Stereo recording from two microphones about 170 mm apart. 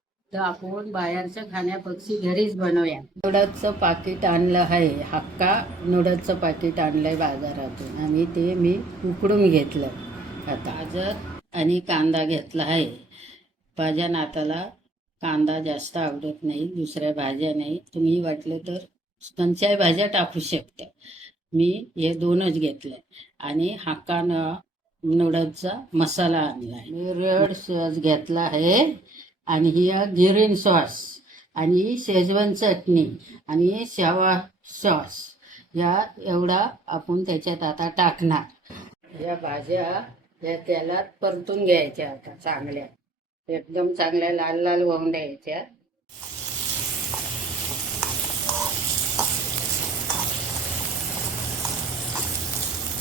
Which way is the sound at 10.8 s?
40° right (ahead or behind).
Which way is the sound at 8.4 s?
60° right (ahead or behind).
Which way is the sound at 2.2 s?
Centre (ahead or behind).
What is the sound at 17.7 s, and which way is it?
Speech, 35° right (ahead or behind).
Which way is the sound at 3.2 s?
50° right (ahead or behind).